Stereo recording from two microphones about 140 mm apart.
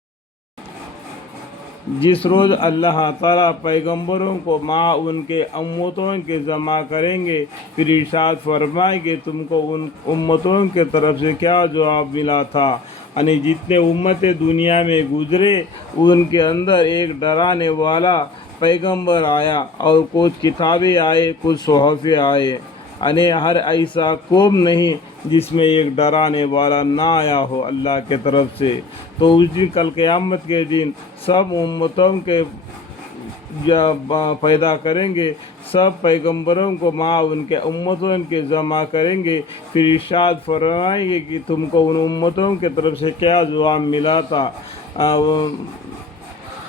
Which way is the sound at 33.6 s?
40° left (ahead or behind).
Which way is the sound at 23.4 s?
35° left (ahead or behind).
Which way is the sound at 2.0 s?
40° left (ahead or behind).